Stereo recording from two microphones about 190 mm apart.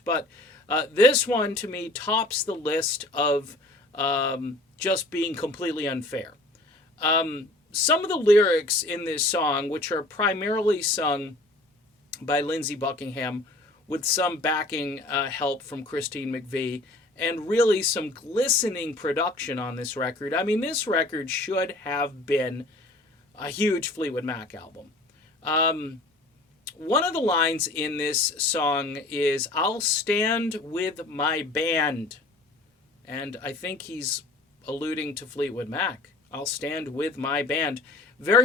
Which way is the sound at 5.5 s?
15° left (ahead or behind).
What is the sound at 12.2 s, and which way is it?
Speech, 10° left (ahead or behind).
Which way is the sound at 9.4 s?
10° left (ahead or behind).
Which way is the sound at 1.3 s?
15° left (ahead or behind).